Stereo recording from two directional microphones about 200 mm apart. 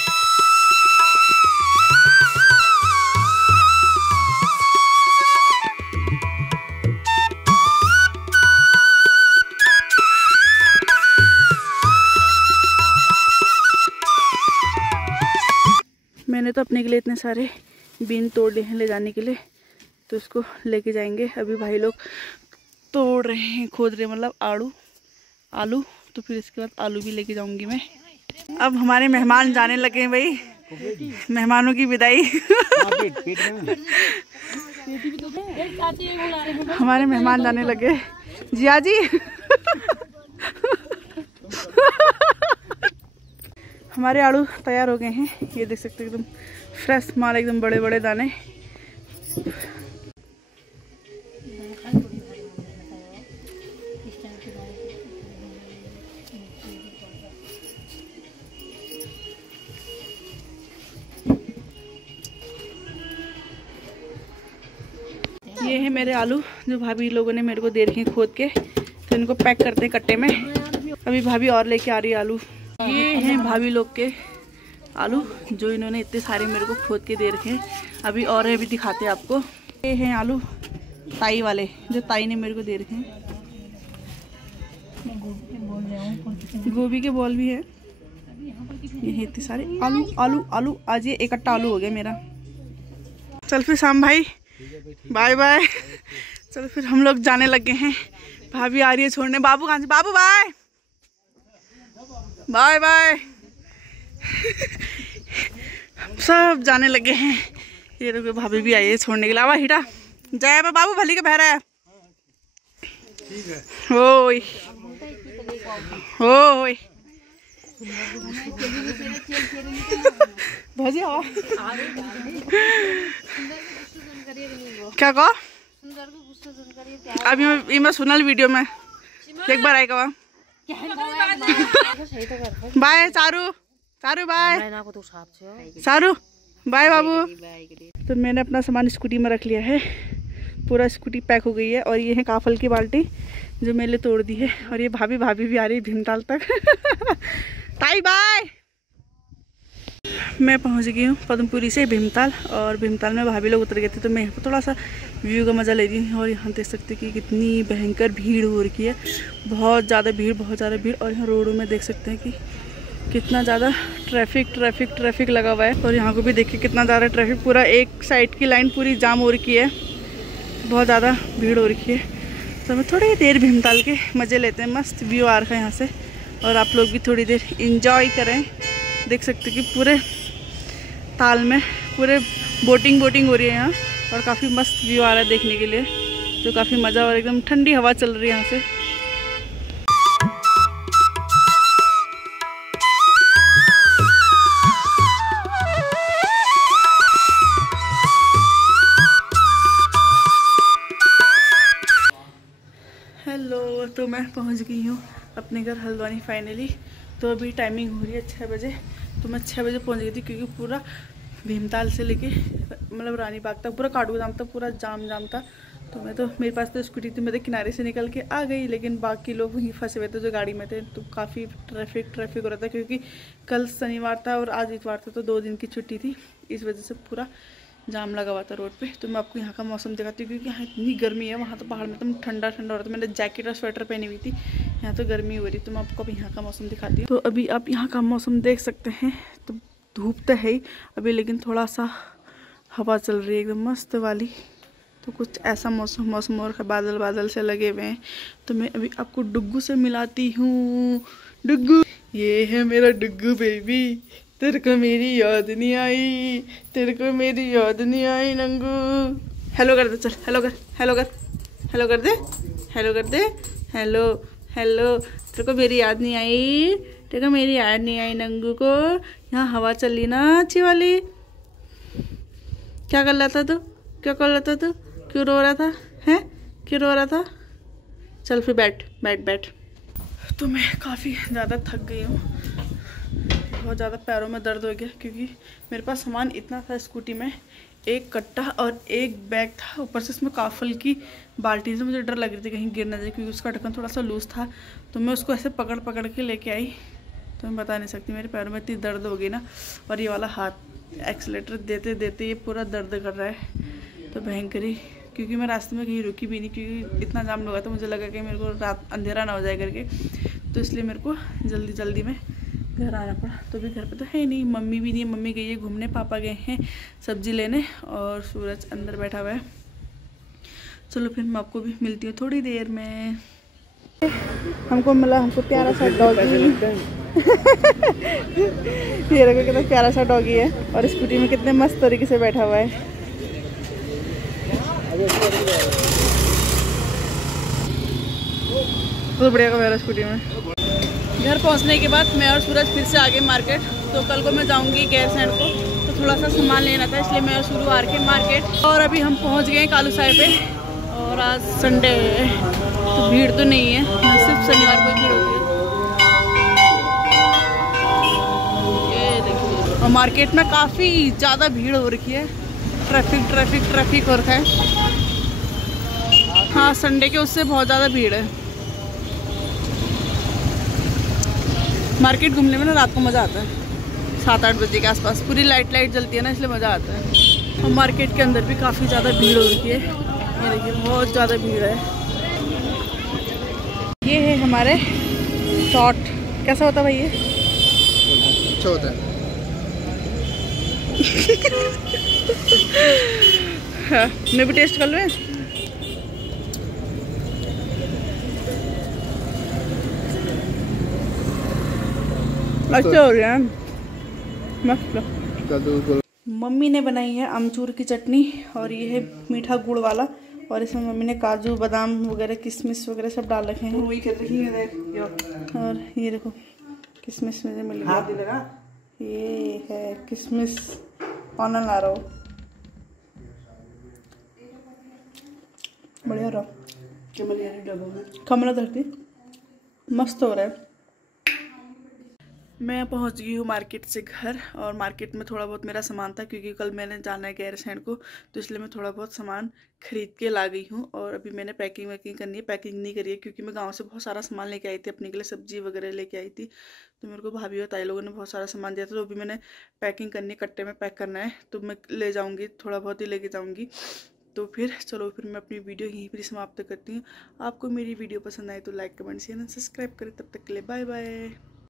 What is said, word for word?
मैंने तो अपने के लिए इतने सारे बीन तोड़ लिए हैं ले जाने के लिए, तो इसको लेके जाएंगे। अभी भाई लोग तोड़ रहे हैं, खोद रहे हैं, मतलब आड़ू आलू, तो फिर इसके बाद आलू भी लेके जाऊंगी मैं। अब हमारे मेहमान जाने लगे हैं भाई, मेहमानों की विदाई। हमारे मेहमान जाने लगे। जिया जी हमारे आलू तैयार हो गए हैं, ये देख सकते हैं एकदम फ्रेश माल, एकदम बड़े बड़े दाने। ये है मेरे आलू जो भाभी लोगों ने मेरे को दे रखे खोद के, तो इनको पैक करते हैं कट्टे में। अभी भाभी और लेके आ रही है आलू। ये हैं भाभी लोग के आलू जो इन्होंने इतने सारे मेरे को खोद के दे रखे हैं। अभी और भी दिखाते हैं आपको। ये हैं आलू ताई वाले जो ताई ने मेरे को दे रखे हैं। गोभी के बॉल भी है। ये हैं इतने सारे आलू आलू आलू आज ये इकट्ठा आलू हो गया मेरा। चल फिर शाम भाई बाय बाय। चलो फिर हम लोग जाने लगे हैं, भाभी आ रही है छोड़ने। बाबू कहाँ से? बाबू बाय बाय बाय। सब जाने लगे हैं। ये देखो भाभी भी आई है छोड़ने के लिए। आवा हिटा जाए बाबू भली के बहरा है। ओए ओए भजी आओ। क्या कहो? अभी मैं मैं सुनल वीडियो में एक बार आएगा। Bye Charu Charu bye Charu bye बाबू। तो मैंने अपना सामान स्कूटी में रख लिया है, पूरा स्कूटी पैक हो गई है। और ये है काफल की बाल्टी जो मैंने तोड़ दी है। और ये भाभी भाभी भी आ रही है भीमताल तक। ताई बाय। मैं पहुंच गई हूँ पद्मपुरी से भीमताल, और भीमताल में भाभी लोग उतर गए थे, तो मैं थोड़ा सा व्यू का मज़ा ले रही हूँ। और यहाँ देख सकते हैं कि कितनी भयंकर भीड़ हो रखी है, बहुत ज़्यादा भीड़ बहुत ज़्यादा भीड़। और यहाँ रोडों में देख सकते हैं कि कितना ज़्यादा ट्रैफिक ट्रैफिक ट्रैफिक लगा हुआ है। और यहाँ को भी देखिए कितना ज़्यादा ट्रैफिक, पूरा एक साइड की लाइन पूरी जाम हो रखी है, बहुत ज़्यादा भीड़ हो रखी है। तो हमें थोड़ी देर भीमताल के मज़े लेते हैं, मस्त व्यू आ रहा है यहाँ से। और आप लोग भी थोड़ी देर इंजॉय करें। देख सकते कि पूरे ताल में पूरे बोटिंग बोटिंग हो रही है यहाँ, और काफ़ी मस्त व्यू आ रहा है देखने के लिए, जो काफ़ी मज़ा, और एकदम ठंडी हवा चल रही है यहाँ से। हेलो, तो मैं पहुँच गई हूँ अपने घर हल्द्वानी फाइनली। तो अभी टाइमिंग हो रही है छः बजे। तो मैं छः बजे पहुंच गई थी, क्योंकि पूरा भीमताल से लेके मतलब रानी बाग तक, पूरा काठगोदाम तक पूरा जाम जाम था। तो मैं तो मेरे पास तो स्कूटी थी, मैं तो किनारे से निकल के आ गई, लेकिन बाकी लोग वहीं फंसे हुए थे जो गाड़ी में थे। तो काफ़ी ट्रैफिक ट्रैफिक हो रहा था, क्योंकि कल शनिवार था और आज इतवार था, तो दो दिन की छुट्टी थी, इस वजह से पूरा जाम लगा हुआ था रोड पे। तो मैं आपको यहाँ का मौसम दिखाती हूँ, क्योंकि यहाँ इतनी गर्मी है, वहाँ तो पहाड़ में एकदम ठंडा ठंडा हो रहा था। मैंने जैकेट और स्वेटर पहनी हुई थी, यहाँ तो गर्मी हो रही। तो मैं आपको अभी यहाँ का मौसम दिखाती हूँ। तो अभी आप यहाँ का मौसम देख सकते हैं। तो धूप तो है ही अभी, लेकिन थोड़ा सा हवा चल रही है एकदम मस्त वाली। तो कुछ ऐसा मौसम मौसम और बादल बादल से लगे हुए हैं। तो मैं अभी आपको डुग्गू से मिलाती हूँ। डुग्गू, ये है मेरा डुग्गू बेबी। तेरे को मेरी याद नहीं आई, तेरे को मेरी याद नहीं आई नंगू। हेलो कर दे, चल हेलो कर, हेलो कर, हेलो कर दे, हेलो कर दे, हेलो हेलो। तेरे को मेरी याद नहीं आई, तेरे को मेरी याद नहीं आई नंगू को। यहाँ हवा चल रही ना अच्छी वाली। क्या कर रहा था तू, क्या कर रहा था तू, क्यों रो रहा था, हैं क्यों रो रहा था? चल फिर बैठ बैठ बैठ। तो मैं काफ़ी ज़्यादा थक गई हूँ, बहुत ज़्यादा पैरों में दर्द हो गया क्योंकि मेरे पास सामान इतना था स्कूटी में, एक कट्टा और एक बैग था, ऊपर से इसमें काफल की बाल्टी से मुझे डर लग रही थी कहीं गिर ना जाए क्योंकि उसका ढक्कन थोड़ा सा लूज था। तो मैं उसको ऐसे पकड़ पकड़ के लेके आई। तो मैं बता नहीं सकती, मेरे पैरों में इतनी दर्द हो गई ना। और ये वाला हाथ एक्सीलेटर देते देते ये पूरा दर्द कर रहा है। तो भयंकरी, क्योंकि मैं रास्ते में कहीं रुकी भी नहीं क्योंकि इतना जाम लगा था, मुझे लगा कि मेरे को रात अंधेरा ना हो जाए करके। तो इसलिए मेरे को जल्दी जल्दी में घर आना पड़ा। तो भी घर पे तो है नहीं, मम्मी भी नहीं, मम्मी गई है घूमने, पापा गए हैं सब्जी लेने और सूरज अंदर बैठा हुआ है। चलो फिर मैं आपको भी मिलती हूँ थोड़ी देर में। हमको मिला हमको प्यारा सा डॉगी। ये रखो कितना प्यारा सा डॉगी है और स्कूटी में कितने मस्त तरीके से बैठा हुआ है। तो बढ़िया का मेरा स्कूटी में। घर पहुंचने के बाद मैं और सूरज फिर से आ गए मार्केट। तो कल को मैं जाऊंगी गैस एंड को, तो थोड़ा सा सामान लेना था इसलिए मैं और शुरू आ के मार्केट। और अभी हम पहुंच गए कालू साहिब पे। और आज संडे है तो भीड़ तो नहीं है, सिर्फ शनिवार को भीड़ होती है। ये देखिए, और मार्केट में काफ़ी ज़्यादा भीड़ हो रखी है, ट्रैफिक ट्रैफिक ट्रैफिक हो रखा है। हाँ, संडे के उससे बहुत ज़्यादा भीड़ है। मार्केट घूमने में ना रात को मज़ा आता है, सात आठ बजे के आसपास पूरी लाइट लाइट जलती है ना, इसलिए मज़ा आता है। और मार्केट के अंदर भी काफ़ी ज़्यादा भीड़ हो रही है, ये देखिए बहुत ज़्यादा भीड़ है। ये है हमारे शॉट। कैसा होता है भाई ये? अच्छा होता है। हाँ, मैं भी टेस्ट कर लूँ। अच्छा हो गया, मस्त। मम्मी ने बनाई है अमचूर की चटनी और ये है मीठा गुड़ वाला। और इसमें मम्मी ने काजू बादाम वगैरह किशमिश वगैरह सब डाल रखे हैं। वही कर रही है। और ये देखो किशमिश मुझे मिल गया, ये है किशमिश। ऑन ला रहा हो, बढ़िया रहा। कमला धरती मस्त हो रहा है। मैं पहुंच गई हूँ मार्केट से घर। और मार्केट में थोड़ा बहुत मेरा सामान था क्योंकि कल मैंने जाना है गैरेज हैंड को, तो इसलिए मैं थोड़ा बहुत सामान खरीद के ला गई हूँ। और अभी मैंने पैकिंग वैकिंग करनी है, पैकिंग नहीं करी है क्योंकि मैं गांव से बहुत सारा सामान लेके आई थी, अपने के लिए सब्जी वगैरह लेके आई थी। तो मेरे को भाभी और ताई लोगों ने बहुत सारा सामान दिया था, तो अभी मैंने पैकिंग करनी है, कट्टे में पैक करना है। तो मैं ले जाऊँगी, थोड़ा बहुत ही लेके जाऊँगी। तो फिर चलो फिर मैं अपनी वीडियो यहीं पर समाप्त करती हूँ। आपको मेरी वीडियो पसंद आए तो like comment share and subscribe करें। तब तक के लिए बाय बाय।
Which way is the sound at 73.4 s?
5° right (ahead or behind).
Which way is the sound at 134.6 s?
25° right (ahead or behind).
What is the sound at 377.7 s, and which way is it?
Speech, 10° right (ahead or behind).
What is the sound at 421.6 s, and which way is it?
Speech, 10° left (ahead or behind).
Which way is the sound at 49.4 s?
5° left (ahead or behind).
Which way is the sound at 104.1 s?
20° left (ahead or behind).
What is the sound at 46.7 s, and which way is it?
Speech, centre (ahead or behind).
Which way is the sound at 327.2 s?
15° left (ahead or behind).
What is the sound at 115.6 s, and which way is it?
Speech, 20° left (ahead or behind).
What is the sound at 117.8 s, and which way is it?
Speech, 10° left (ahead or behind).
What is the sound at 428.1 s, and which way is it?
Speech, centre (ahead or behind).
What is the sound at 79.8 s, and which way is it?
Speech, 5° left (ahead or behind).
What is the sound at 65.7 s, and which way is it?
Speech, centre (ahead or behind).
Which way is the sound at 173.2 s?
Centre (ahead or behind).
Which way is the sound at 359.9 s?
10° left (ahead or behind).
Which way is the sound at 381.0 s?
15° right (ahead or behind).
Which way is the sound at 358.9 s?
Centre (ahead or behind).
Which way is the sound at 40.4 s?
10° left (ahead or behind).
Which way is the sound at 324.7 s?
15° left (ahead or behind).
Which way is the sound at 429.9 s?
Centre (ahead or behind).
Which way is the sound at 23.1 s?
10° right (ahead or behind).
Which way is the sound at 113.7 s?
5° left (ahead or behind).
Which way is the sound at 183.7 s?
40° left (ahead or behind).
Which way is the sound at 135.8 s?
5° left (ahead or behind).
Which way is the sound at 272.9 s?
Centre (ahead or behind).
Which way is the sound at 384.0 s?
5° left (ahead or behind).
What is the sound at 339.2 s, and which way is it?
Speech, 5° left (ahead or behind).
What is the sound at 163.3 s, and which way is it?
Speech, centre (ahead or behind).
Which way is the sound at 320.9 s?
5° right (ahead or behind).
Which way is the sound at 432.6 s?
Centre (ahead or behind).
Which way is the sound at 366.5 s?
5° left (ahead or behind).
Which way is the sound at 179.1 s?
5° left (ahead or behind).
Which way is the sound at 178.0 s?
40° left (ahead or behind).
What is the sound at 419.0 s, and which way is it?
Speech, 5° left (ahead or behind).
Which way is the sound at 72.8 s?
40° left (ahead or behind).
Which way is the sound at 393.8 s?
5° left (ahead or behind).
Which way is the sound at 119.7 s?
25° left (ahead or behind).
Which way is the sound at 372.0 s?
5° left (ahead or behind).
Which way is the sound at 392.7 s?
5° left (ahead or behind).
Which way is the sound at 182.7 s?
5° left (ahead or behind).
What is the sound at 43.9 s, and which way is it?
Speech, 5° left (ahead or behind).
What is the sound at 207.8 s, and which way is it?
Speech, 5° right (ahead or behind).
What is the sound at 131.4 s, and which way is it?
Speech, 5° left (ahead or behind).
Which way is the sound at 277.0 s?
Centre (ahead or behind).